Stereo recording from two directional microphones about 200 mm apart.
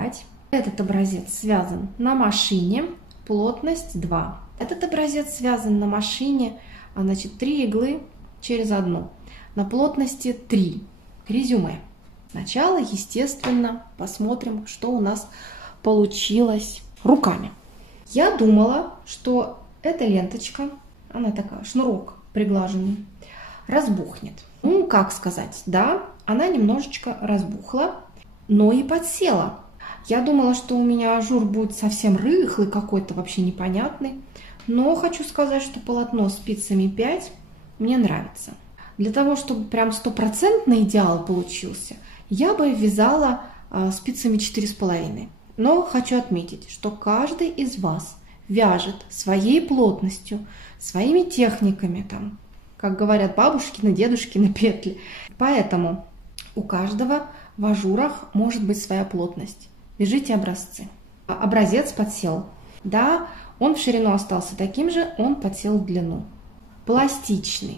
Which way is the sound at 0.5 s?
45° right (ahead or behind).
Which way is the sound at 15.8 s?
30° right (ahead or behind).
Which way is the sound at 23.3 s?
40° right (ahead or behind).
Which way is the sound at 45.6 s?
40° right (ahead or behind).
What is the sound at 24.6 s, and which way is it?
A woman's voice, 45° right (ahead or behind).